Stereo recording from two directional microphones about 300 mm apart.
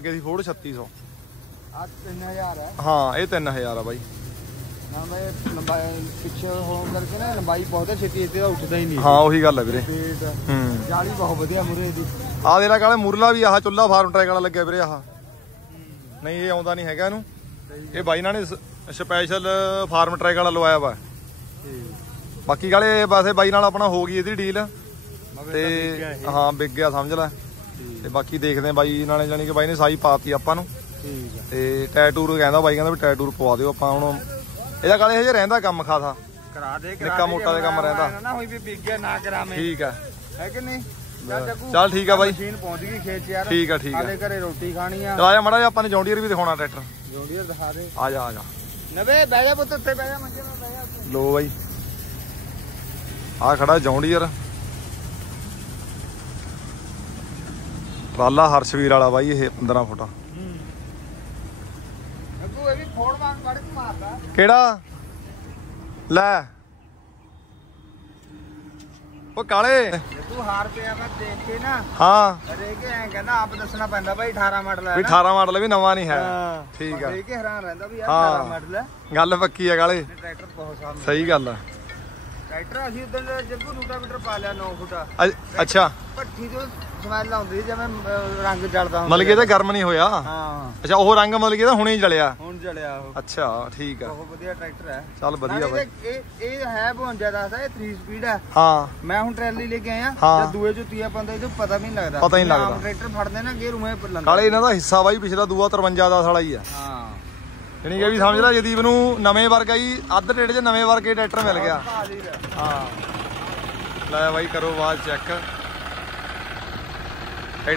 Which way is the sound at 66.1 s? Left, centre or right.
Centre.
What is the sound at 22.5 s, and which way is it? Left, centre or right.
A man's voice, centre.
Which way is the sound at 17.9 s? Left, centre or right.
Centre.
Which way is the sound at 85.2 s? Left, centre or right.
Centre.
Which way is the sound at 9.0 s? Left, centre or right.
Centre.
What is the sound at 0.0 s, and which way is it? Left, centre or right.
A man's voice, centre.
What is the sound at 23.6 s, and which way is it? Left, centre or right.
A man's voice, centre.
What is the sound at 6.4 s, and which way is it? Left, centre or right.
Speech, left.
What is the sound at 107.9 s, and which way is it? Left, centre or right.
Speech, centre.